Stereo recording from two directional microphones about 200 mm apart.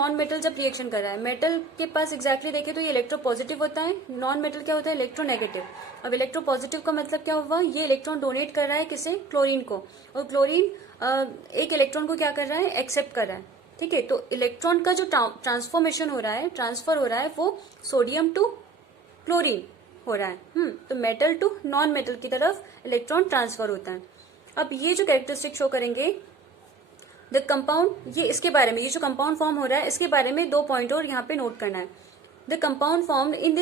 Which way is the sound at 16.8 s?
20° left (ahead or behind).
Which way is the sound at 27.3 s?
15° left (ahead or behind).